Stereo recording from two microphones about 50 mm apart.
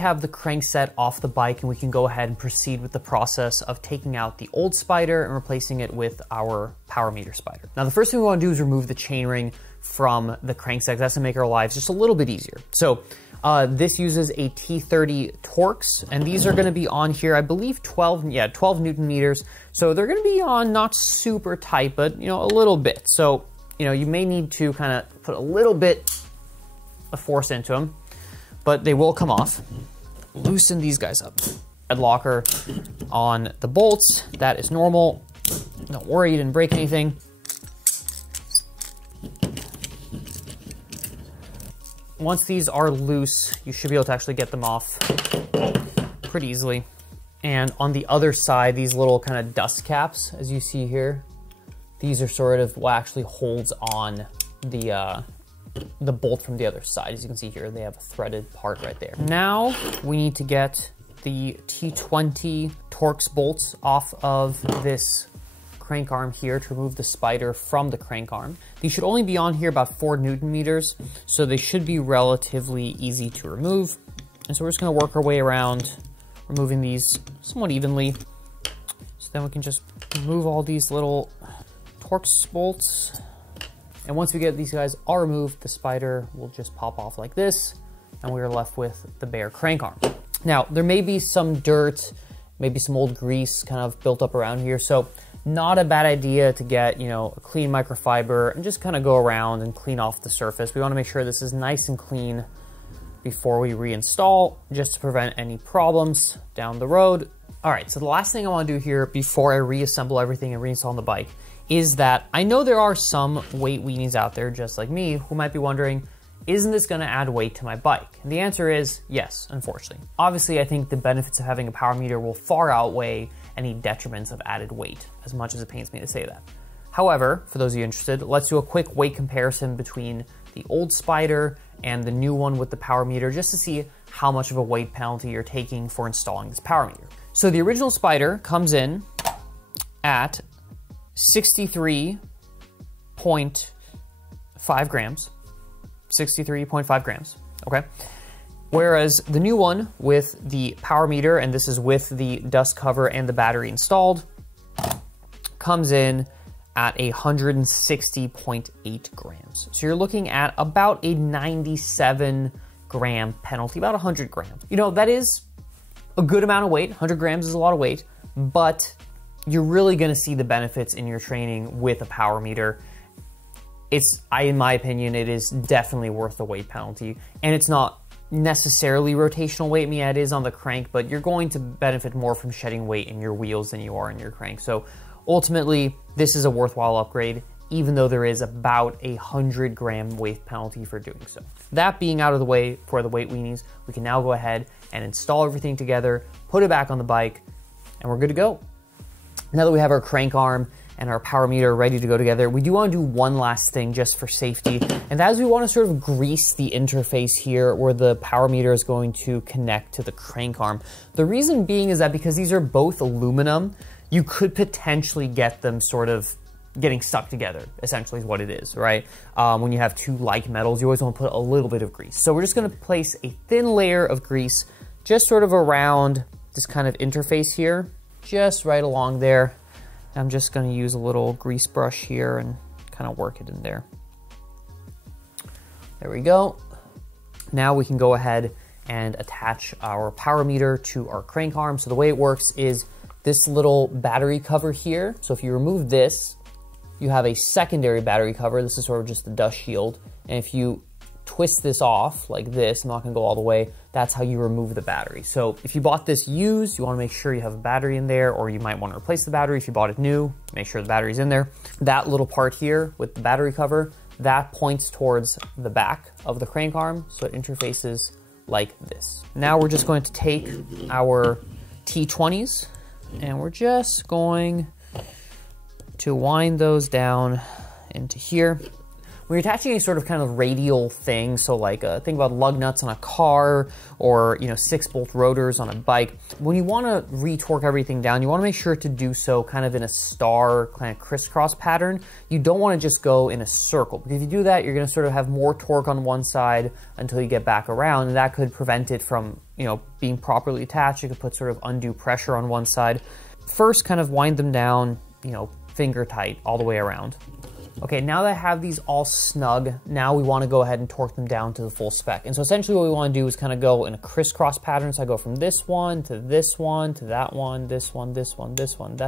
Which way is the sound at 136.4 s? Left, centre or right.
Left.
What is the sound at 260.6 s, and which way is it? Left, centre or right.
Speech, left.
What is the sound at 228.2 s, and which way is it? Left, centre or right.
Speech, centre.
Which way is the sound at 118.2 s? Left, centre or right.
Left.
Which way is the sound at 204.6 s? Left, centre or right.
Centre.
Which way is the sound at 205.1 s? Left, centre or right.
Left.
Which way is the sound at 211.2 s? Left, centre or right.
Left.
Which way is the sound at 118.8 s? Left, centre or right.
Centre.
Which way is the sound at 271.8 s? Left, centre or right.
Centre.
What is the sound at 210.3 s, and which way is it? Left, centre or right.
Speech, centre.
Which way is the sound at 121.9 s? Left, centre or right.
Centre.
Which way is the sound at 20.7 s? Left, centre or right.
Centre.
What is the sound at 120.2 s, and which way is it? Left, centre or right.
Speech, left.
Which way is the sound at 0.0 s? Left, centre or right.
Left.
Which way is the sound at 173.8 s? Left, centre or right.
Left.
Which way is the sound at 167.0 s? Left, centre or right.
Centre.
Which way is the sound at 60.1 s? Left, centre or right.
Left.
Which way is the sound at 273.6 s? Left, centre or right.
Centre.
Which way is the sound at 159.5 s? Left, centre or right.
Left.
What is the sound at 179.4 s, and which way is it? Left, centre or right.
Speech, centre.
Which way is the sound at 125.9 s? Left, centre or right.
Left.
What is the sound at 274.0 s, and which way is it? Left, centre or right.
Speech, left.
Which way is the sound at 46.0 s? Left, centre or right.
Left.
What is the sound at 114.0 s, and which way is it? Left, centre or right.
Speech, centre.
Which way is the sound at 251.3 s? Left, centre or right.
Left.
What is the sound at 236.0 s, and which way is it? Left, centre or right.
Speech, centre.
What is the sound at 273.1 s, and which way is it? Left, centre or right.
Speech, centre.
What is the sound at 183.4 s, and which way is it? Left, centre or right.
Speech, left.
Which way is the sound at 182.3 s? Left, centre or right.
Centre.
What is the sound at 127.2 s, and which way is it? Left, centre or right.
Speech, centre.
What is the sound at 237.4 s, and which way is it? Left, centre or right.
Speech, left.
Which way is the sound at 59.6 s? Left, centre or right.
Left.